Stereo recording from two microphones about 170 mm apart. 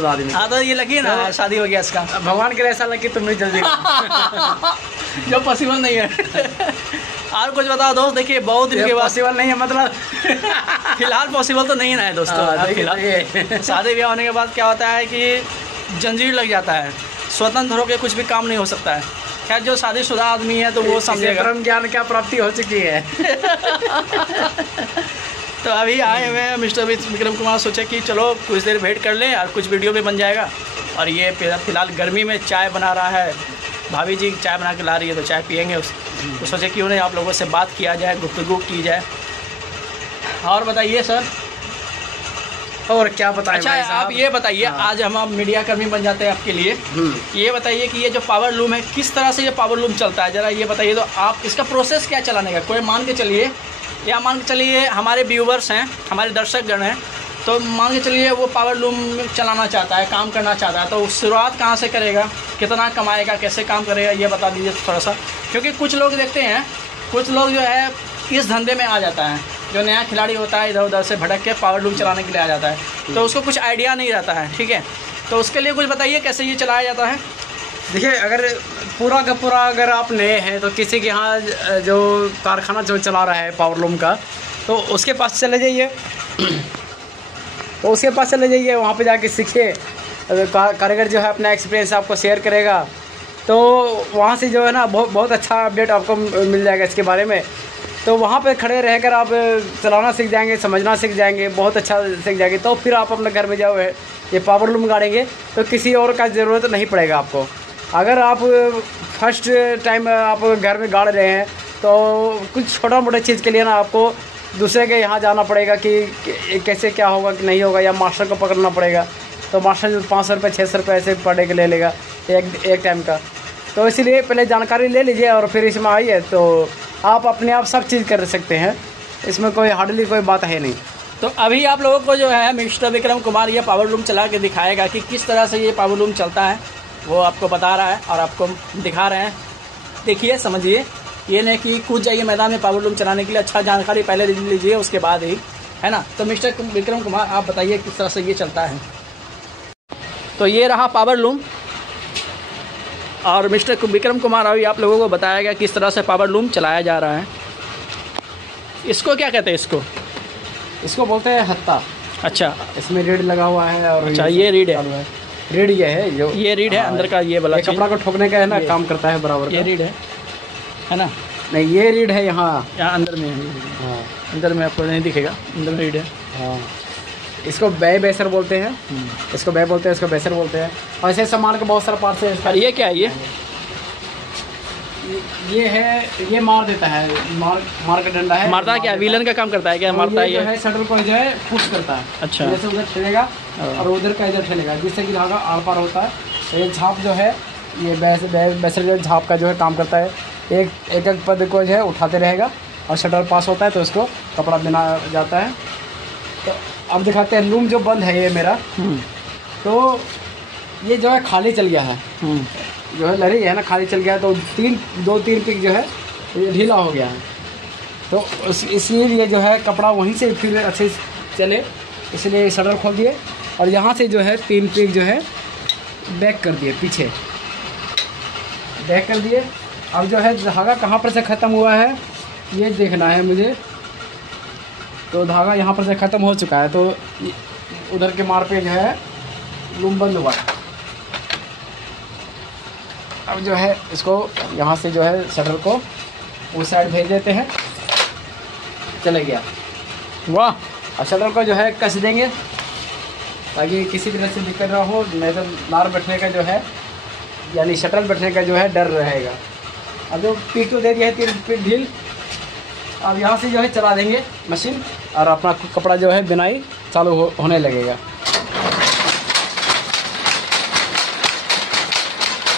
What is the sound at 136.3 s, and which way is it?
Speech, 10° right (ahead or behind).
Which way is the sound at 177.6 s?
10° right (ahead or behind).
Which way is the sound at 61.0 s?
15° right (ahead or behind).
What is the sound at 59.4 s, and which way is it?
A man's voice, 10° right (ahead or behind).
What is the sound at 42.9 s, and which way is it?
A man's voice, 10° right (ahead or behind).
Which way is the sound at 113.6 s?
10° right (ahead or behind).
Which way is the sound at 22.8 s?
10° right (ahead or behind).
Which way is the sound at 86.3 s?
30° right (ahead or behind).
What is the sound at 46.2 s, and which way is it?
A man's voice, 5° right (ahead or behind).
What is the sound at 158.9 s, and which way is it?
Speech, 5° right (ahead or behind).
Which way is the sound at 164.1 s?
5° right (ahead or behind).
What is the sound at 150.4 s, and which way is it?
Speech, 10° right (ahead or behind).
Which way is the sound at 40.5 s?
10° right (ahead or behind).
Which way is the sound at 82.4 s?
15° right (ahead or behind).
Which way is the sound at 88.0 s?
15° right (ahead or behind).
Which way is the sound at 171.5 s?
10° right (ahead or behind).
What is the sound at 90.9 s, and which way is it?
A man's voice, 15° right (ahead or behind).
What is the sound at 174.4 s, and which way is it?
Speech, centre (ahead or behind).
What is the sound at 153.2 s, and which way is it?
Speech, 15° right (ahead or behind).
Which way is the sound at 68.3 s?
10° right (ahead or behind).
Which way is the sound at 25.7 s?
10° right (ahead or behind).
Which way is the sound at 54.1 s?
15° right (ahead or behind).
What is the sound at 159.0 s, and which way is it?
Speech, 5° right (ahead or behind).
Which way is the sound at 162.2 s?
Centre (ahead or behind).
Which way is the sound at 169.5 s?
30° left (ahead or behind).